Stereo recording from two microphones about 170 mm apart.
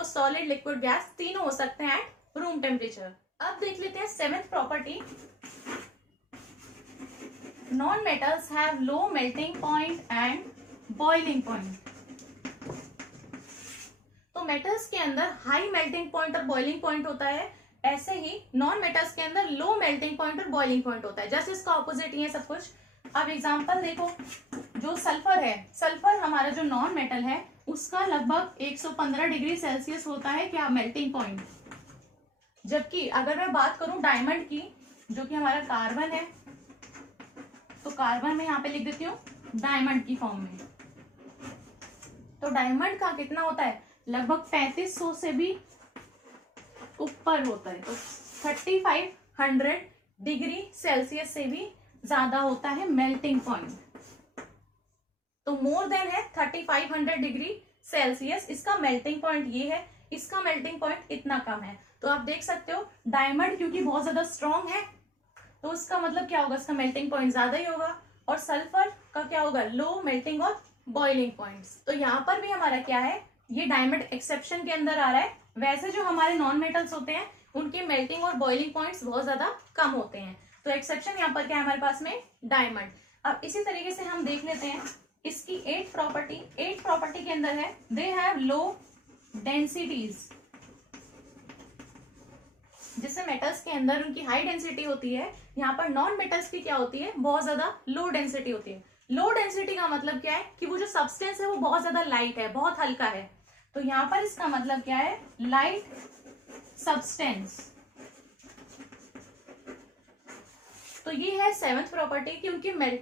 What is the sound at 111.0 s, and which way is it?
A woman's voice, 15° left (ahead or behind).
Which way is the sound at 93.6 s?
20° left (ahead or behind).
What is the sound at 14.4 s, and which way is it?
A woman's voice, 20° left (ahead or behind).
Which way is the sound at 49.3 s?
15° left (ahead or behind).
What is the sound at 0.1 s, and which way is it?
A woman's voice, 20° left (ahead or behind).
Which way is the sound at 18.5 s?
20° left (ahead or behind).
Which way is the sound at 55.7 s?
15° left (ahead or behind).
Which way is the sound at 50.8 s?
15° left (ahead or behind).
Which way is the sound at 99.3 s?
20° left (ahead or behind).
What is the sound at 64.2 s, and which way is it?
A woman's voice, 15° left (ahead or behind).